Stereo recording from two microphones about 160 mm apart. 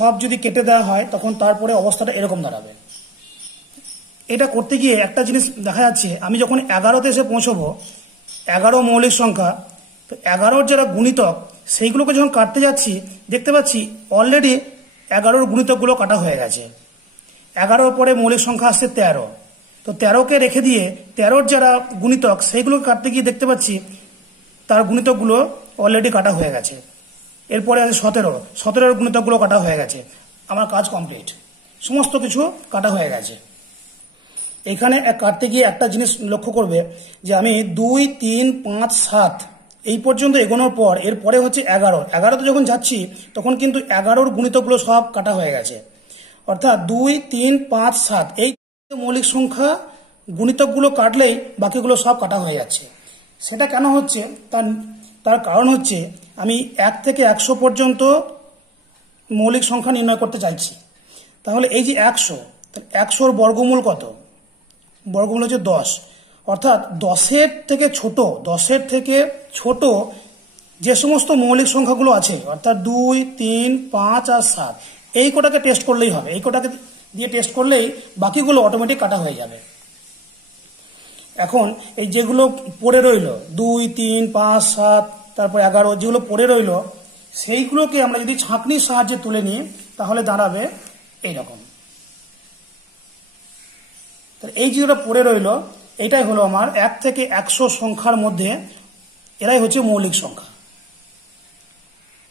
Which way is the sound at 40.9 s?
40° right (ahead or behind).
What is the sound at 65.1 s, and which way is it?
A man's voice, 45° right (ahead or behind).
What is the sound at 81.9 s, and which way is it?
Speech, 35° right (ahead or behind).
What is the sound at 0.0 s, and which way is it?
Speech, 40° right (ahead or behind).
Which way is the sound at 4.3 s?
50° right (ahead or behind).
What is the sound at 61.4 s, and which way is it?
A man's voice, 40° right (ahead or behind).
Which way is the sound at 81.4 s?
35° right (ahead or behind).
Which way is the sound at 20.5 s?
55° right (ahead or behind).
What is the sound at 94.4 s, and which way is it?
Speech, 25° right (ahead or behind).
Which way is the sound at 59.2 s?
40° right (ahead or behind).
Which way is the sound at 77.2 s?
30° right (ahead or behind).